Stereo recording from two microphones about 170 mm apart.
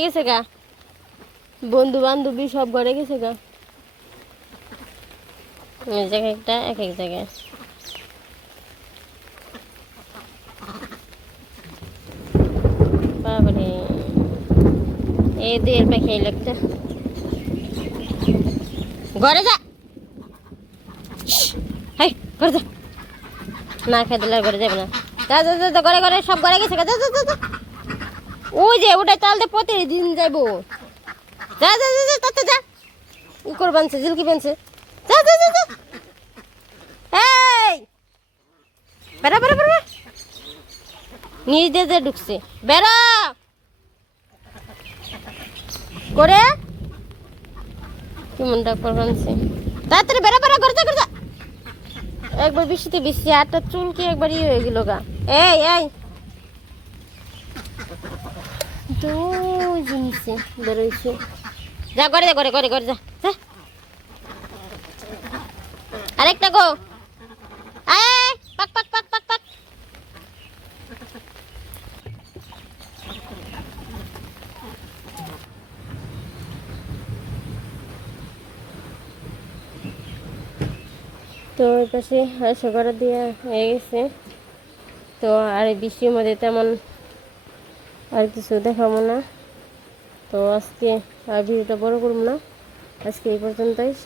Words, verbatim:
গেছে গা বন্ধু বান্ধবী সব ঘরে গেছে গা এই জায়গায় একটা এক এক জায়গায় বাবারে এই দেড় পাখি লাগছে ঘরে যা হাই ঘরে যা না খেয়ে দিলে ঘরে যাবে না যা যা যা ঘরে ঘরে সব ঘরে গেছে যা যা যা ওই যে ওটা চালতে প্রতিদিন যাইবো যা যা যা তাতে যা ই করে বানছে জিলকি বানছে যা যা যা যা এই বেরা বেরা বেরা নিজে যে ঢুকছে বেরা করে কেমন ডাক্তার বানছে তাড়াতাড়ি বেরা বেরা করে যা করে যা একবার বৃষ্টিতে বৃষ্টি আটটা চুলকি একবার ই হয়ে গেল গা এই এই দুই জিনিসে বেরোইছে যা করে যা করে করে করে যা যা আরেকটা গো আয় পাক পাক পাক পাক পাক তো ওই পাশে আড়াইশো করে দেওয়া হয়ে গেছে তো আর এই বৃষ্টির মধ্যে তেমন আর কিছু দেখাবো না তো আজকে আর ভিডিওটা বড় করবো না আজকে এই পর্যন্তই।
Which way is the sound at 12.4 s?
30° right (ahead or behind).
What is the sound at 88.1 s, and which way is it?
Speech, 20° right (ahead or behind).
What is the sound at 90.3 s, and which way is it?
Speech, 20° right (ahead or behind).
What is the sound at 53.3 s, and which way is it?
Speech, 5° right (ahead or behind).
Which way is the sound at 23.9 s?
5° left (ahead or behind).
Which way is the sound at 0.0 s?
5° right (ahead or behind).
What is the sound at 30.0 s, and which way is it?
Speech, 25° left (ahead or behind).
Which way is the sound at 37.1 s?
5° left (ahead or behind).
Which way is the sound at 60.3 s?
15° right (ahead or behind).